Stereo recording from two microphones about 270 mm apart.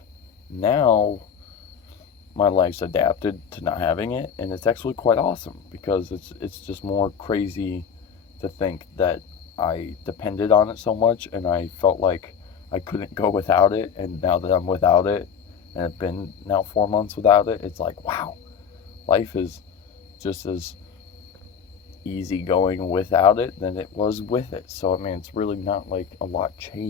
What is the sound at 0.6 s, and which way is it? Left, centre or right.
Speech, centre.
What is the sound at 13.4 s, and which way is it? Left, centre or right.
Speech, centre.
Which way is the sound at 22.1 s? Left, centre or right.
Centre.